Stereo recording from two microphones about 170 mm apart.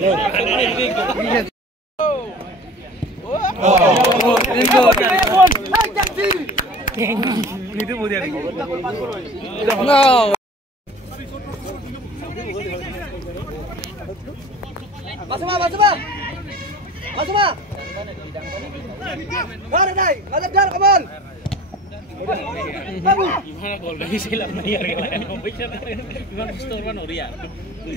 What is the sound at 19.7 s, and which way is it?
Speech, 50° right (ahead or behind).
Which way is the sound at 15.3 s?
30° right (ahead or behind).